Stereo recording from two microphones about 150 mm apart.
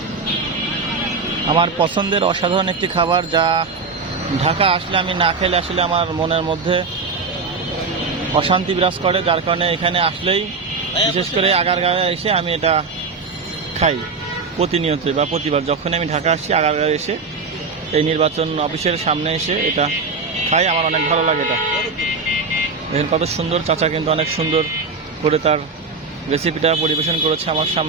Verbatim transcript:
আমার পছন্দের অসাধারণ একটি খাবার, যা ঢাকা আসলে আমি না খেলে আসলে আমার মনের মধ্যে অশান্তি বিরাজ করে, যার কারণে এখানে আসলেই বিশেষ করে আগারগাঁওয়ে এসে আমি এটা খাই প্রতিনিয়ত, বা প্রতিবার যখন আমি ঢাকা আসছি আগারগাঁওয়ে এসে এই নির্বাচন অফিসের সামনে এসে এটা খাই। আমার অনেক ভালো লাগে এটা। দেখেন কত সুন্দর, চাচা কিন্তু অনেক সুন্দর করে তার রেসিপিটা পরিবেশন করেছে আমার সামনে।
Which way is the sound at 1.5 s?
35° right (ahead or behind).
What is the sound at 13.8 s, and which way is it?
Speech, 50° right (ahead or behind).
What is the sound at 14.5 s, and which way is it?
Speech, 45° right (ahead or behind).